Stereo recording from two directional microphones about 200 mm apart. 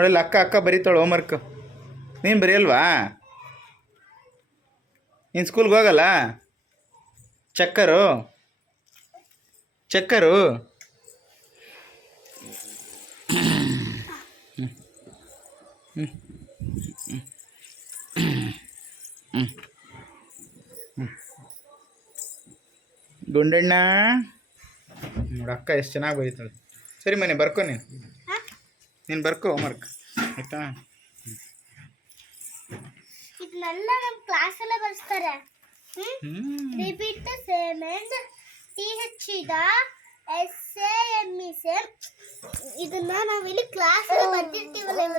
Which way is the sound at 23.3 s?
20° right (ahead or behind).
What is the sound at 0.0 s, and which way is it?
Speech, 10° right (ahead or behind).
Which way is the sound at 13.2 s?
25° right (ahead or behind).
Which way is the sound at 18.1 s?
25° right (ahead or behind).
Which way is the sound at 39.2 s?
20° right (ahead or behind).